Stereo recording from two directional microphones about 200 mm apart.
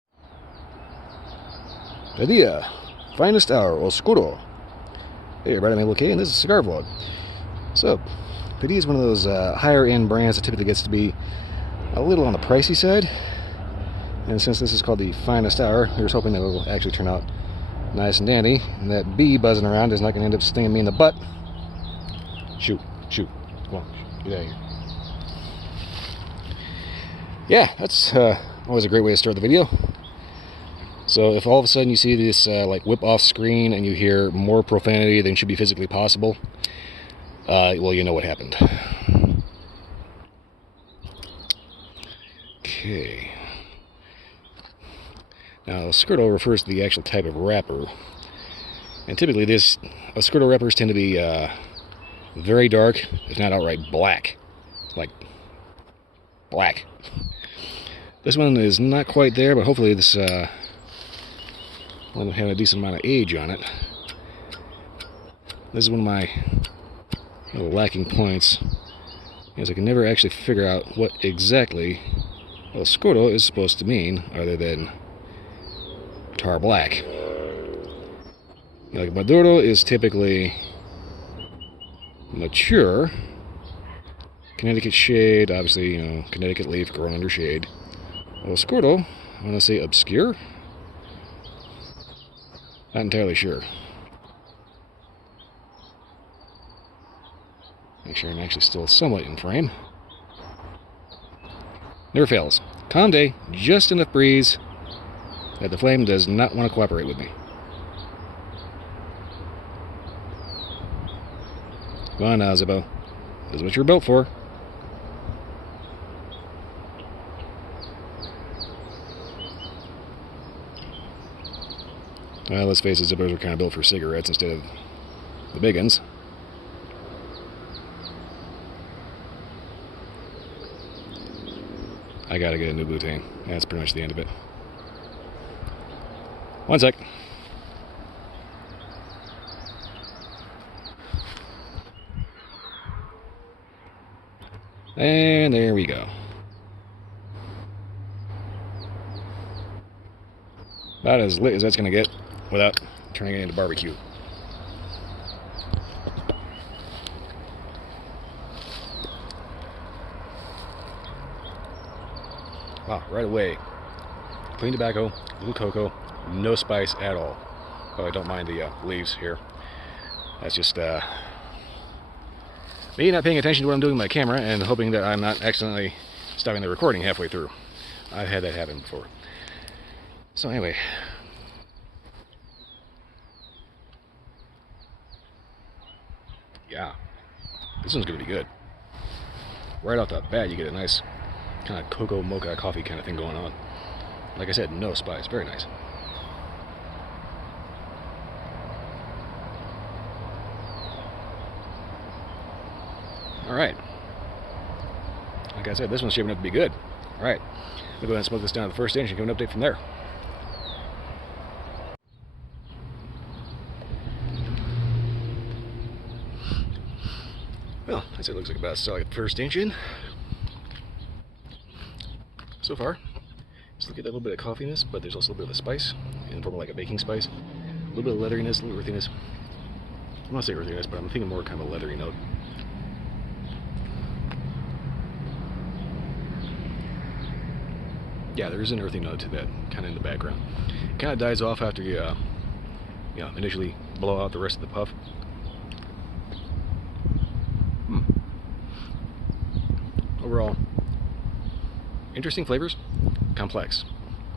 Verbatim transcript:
De día, finest hour, oscuro. Hey everybody, I'm Able K, and this is Cigar Vlog. So, Padilla is one of those uh, higher end brands that typically gets to be a little on the pricey side. And since this is called the finest hour, I was hoping that it will actually turn out nice and dandy, and that bee buzzing around is not going to end up stinging me in the butt. Shoot, shoot, come on, get out of here. Yeah, that's uh, always a great way to start the video. So if all of a sudden you see this uh, like whip off screen and you hear more profanity than should be physically possible, uh, well, you know what happened. Okay. Now, Oscuro refers to the actual type of wrapper, and typically this Oscuro wrappers tend to be uh, very dark, if not outright black, like black. This one is not quite there, but hopefully this uh, one will have a decent amount of age on it. This is one of my little lacking points, because I can never actually figure out what exactly Oscuro is supposed to mean, other than tar black. Like Maduro is typically mature. Connecticut shade, obviously, you know, Connecticut leaf grown under shade. Oscuro, I want to say obscure? Not entirely sure. Make sure I'm actually still somewhat in frame. Never fails. Calm day, just enough breeze that the flame does not want to cooperate with me. Come on now, Zippo. This is what you're built for. Well, let's face it, Zippos are kind of built for cigarettes instead of the big ones. I gotta get a new butane. That's pretty much the end of it. One sec. And there we go. About as lit as that's going to get without turning it into barbecue. Wow, right away. Clean tobacco, little cocoa, no spice at all. Oh, I don't mind the uh, leaves here. That's just uh, me not paying attention to what I'm doing with my camera and hoping that I'm not accidentally stopping the recording halfway through. I've had that happen before. So anyway, yeah, this one's gonna be good. Right off the bat, you get a nice kind of cocoa mocha coffee kind of thing going on. Like I said, no spice, very nice. All right, like I said, this one's shaping up to be good. All right, we'll go ahead and smoke this down to the first inch and give an update from there. Well, I'd say it looks like about still like the first inch in. So far, just look at that little bit of coffeeness, but there's also a little bit of a spice, in the form of like a baking spice. A little bit of leatheriness, a little earthiness. I'm not saying earthiness, but I'm thinking more kind of a leathery note. Yeah, there is an earthy note to that, kind of in the background. It kind of dies off after you, uh, you know, initially blow out the rest of the puff. Hmm. Overall, interesting flavors, complex.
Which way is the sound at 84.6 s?
40° left (ahead or behind).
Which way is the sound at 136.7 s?
40° left (ahead or behind).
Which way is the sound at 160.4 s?
10° right (ahead or behind).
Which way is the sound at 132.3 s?
45° left (ahead or behind).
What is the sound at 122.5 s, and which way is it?
Speech, 45° left (ahead or behind).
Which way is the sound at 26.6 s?
25° left (ahead or behind).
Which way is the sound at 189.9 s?
Centre (ahead or behind).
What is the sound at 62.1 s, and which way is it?
Speech, 35° left (ahead or behind).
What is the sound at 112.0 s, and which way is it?
Speech, 40° left (ahead or behind).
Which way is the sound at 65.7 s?
35° left (ahead or behind).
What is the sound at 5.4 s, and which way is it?
Speech, 20° left (ahead or behind).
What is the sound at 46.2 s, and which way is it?
Speech, 40° left (ahead or behind).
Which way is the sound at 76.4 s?
40° left (ahead or behind).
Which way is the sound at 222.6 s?
Centre (ahead or behind).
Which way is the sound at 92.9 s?
45° left (ahead or behind).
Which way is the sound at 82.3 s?
40° left (ahead or behind).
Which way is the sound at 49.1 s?
40° left (ahead or behind).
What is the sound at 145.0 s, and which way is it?
Speech, 35° left (ahead or behind).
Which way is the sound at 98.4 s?
30° left (ahead or behind).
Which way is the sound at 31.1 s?
25° left (ahead or behind).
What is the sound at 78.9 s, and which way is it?
Speech, 40° left (ahead or behind).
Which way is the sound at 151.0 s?
40° left (ahead or behind).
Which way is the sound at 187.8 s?
5° right (ahead or behind).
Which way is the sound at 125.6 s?
45° left (ahead or behind).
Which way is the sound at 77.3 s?
25° left (ahead or behind).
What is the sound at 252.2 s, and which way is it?
Speech, centre (ahead or behind).